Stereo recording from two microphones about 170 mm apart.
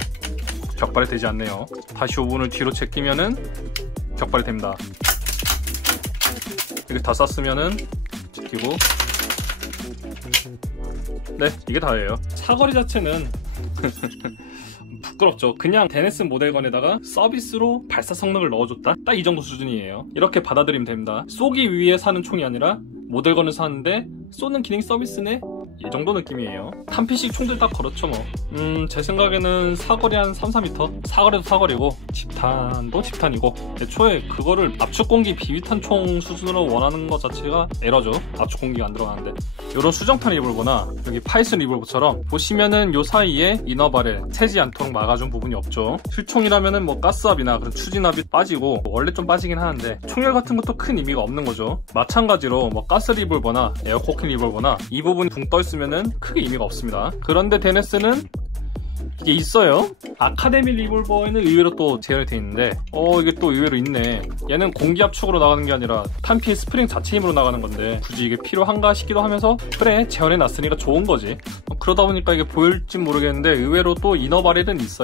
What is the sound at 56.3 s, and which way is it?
Speech, 25° left (ahead or behind).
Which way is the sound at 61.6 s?
25° left (ahead or behind).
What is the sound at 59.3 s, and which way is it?
Speech, 25° left (ahead or behind).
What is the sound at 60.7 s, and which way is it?
Speech, 50° left (ahead or behind).